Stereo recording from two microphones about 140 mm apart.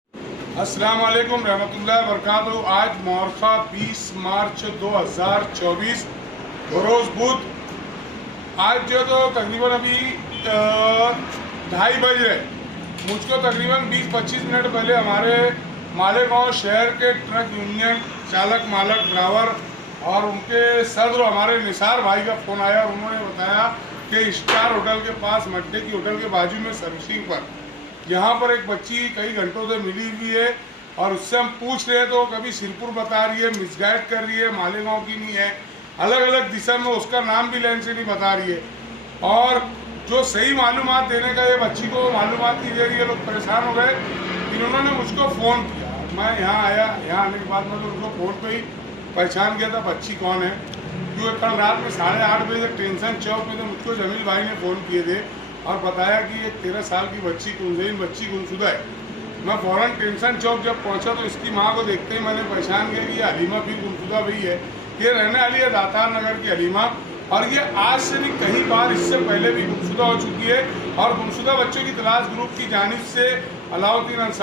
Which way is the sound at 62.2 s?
30° right (ahead or behind).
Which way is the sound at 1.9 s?
30° right (ahead or behind).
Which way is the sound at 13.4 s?
30° right (ahead or behind).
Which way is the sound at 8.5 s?
30° right (ahead or behind).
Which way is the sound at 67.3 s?
25° right (ahead or behind).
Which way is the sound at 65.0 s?
25° right (ahead or behind).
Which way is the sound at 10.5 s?
25° right (ahead or behind).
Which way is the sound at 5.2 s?
30° right (ahead or behind).